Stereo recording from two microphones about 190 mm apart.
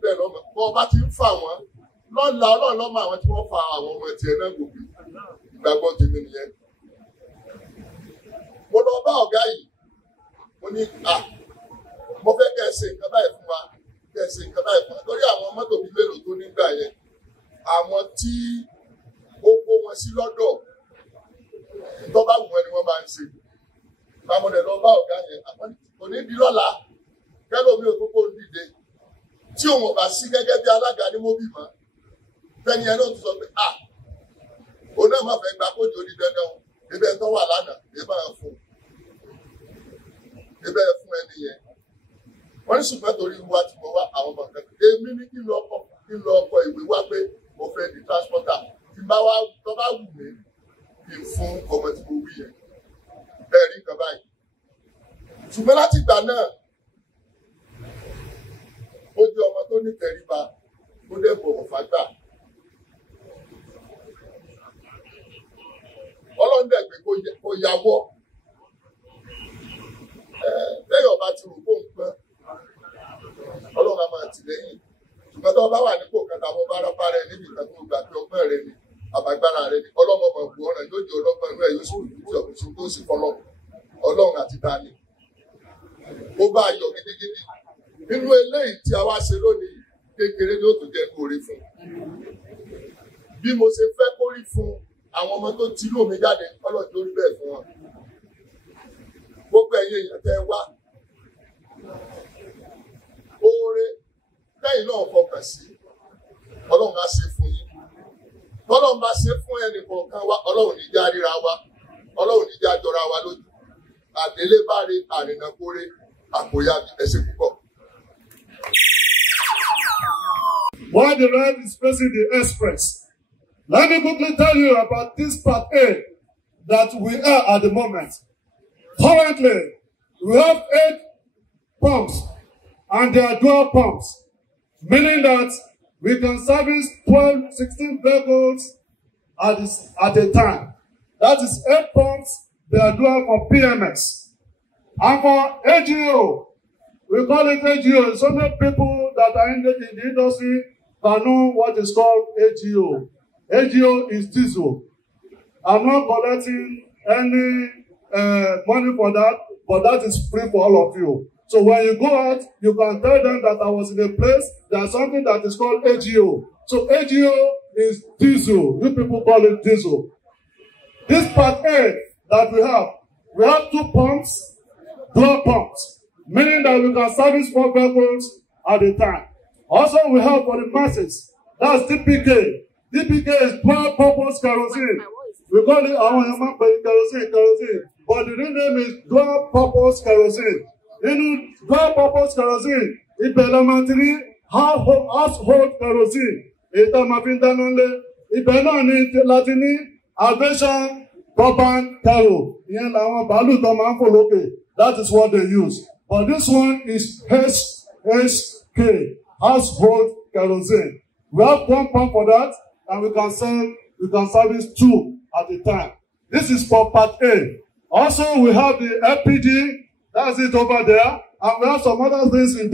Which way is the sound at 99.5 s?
Centre (ahead or behind).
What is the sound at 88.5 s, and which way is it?
Speech, 10° left (ahead or behind).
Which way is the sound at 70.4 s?
10° right (ahead or behind).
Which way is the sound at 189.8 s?
10° right (ahead or behind).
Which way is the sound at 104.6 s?
Centre (ahead or behind).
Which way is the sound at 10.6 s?
Centre (ahead or behind).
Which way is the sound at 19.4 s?
Centre (ahead or behind).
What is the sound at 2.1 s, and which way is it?
A man's voice, 5° left (ahead or behind).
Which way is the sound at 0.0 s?
5° left (ahead or behind).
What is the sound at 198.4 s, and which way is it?
Speech, 10° left (ahead or behind).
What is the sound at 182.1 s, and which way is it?
Speech, 10° left (ahead or behind).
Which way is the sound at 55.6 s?
Centre (ahead or behind).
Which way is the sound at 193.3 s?
5° left (ahead or behind).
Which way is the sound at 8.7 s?
5° left (ahead or behind).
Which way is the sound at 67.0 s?
10° right (ahead or behind).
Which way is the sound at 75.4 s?
Centre (ahead or behind).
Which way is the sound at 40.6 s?
5° left (ahead or behind).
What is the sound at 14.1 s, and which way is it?
A man's voice, centre (ahead or behind).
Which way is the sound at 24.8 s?
5° left (ahead or behind).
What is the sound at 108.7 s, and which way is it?
A man's voice, centre (ahead or behind).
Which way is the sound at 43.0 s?
5° left (ahead or behind).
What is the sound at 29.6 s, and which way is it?
A man's voice, centre (ahead or behind).